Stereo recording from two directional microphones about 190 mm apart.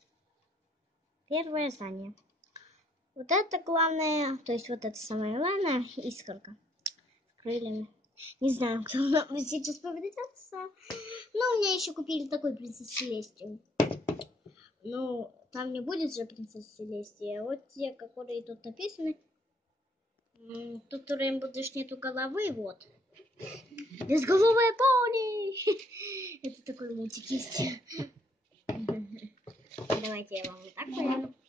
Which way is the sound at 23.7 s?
10° right (ahead or behind).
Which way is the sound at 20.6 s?
10° right (ahead or behind).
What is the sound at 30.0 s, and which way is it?
A child's voice, 10° right (ahead or behind).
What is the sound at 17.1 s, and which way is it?
A woman's voice, centre (ahead or behind).